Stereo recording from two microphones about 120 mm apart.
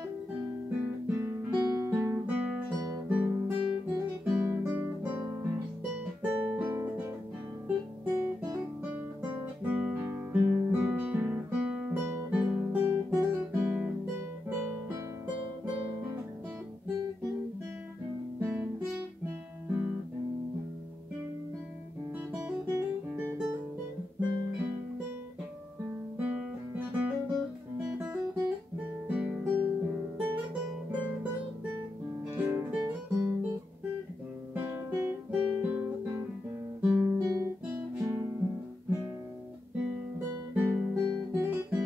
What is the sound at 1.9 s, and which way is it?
Guitar, 15° right (ahead or behind).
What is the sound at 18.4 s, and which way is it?
Guitar, 10° right (ahead or behind).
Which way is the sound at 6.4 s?
20° right (ahead or behind).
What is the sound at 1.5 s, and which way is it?
Guitar, 30° right (ahead or behind).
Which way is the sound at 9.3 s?
10° right (ahead or behind).